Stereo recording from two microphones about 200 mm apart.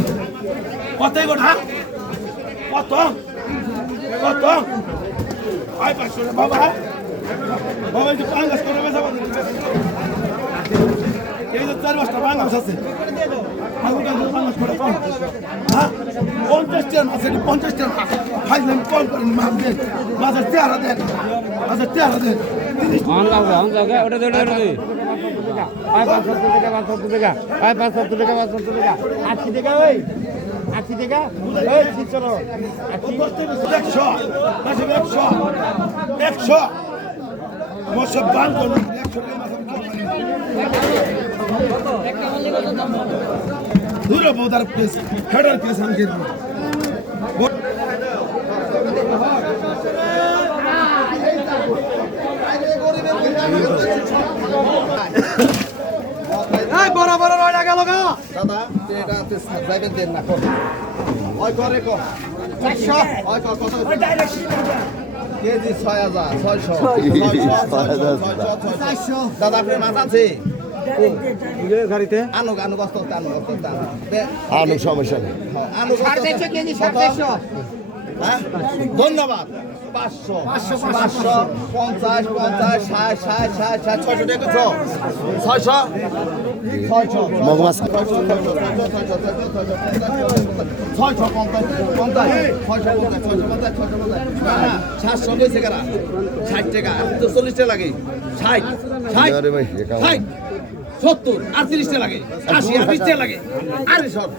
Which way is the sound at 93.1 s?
45° right (ahead or behind).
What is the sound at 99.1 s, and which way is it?
A man's voice, 50° right (ahead or behind).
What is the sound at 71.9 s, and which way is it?
Speech, 5° right (ahead or behind).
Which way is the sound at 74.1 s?
30° right (ahead or behind).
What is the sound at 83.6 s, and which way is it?
Speech, 40° right (ahead or behind).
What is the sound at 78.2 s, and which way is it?
Speech, 35° right (ahead or behind).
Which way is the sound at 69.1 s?
40° right (ahead or behind).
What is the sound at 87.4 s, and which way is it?
Speech, 30° right (ahead or behind).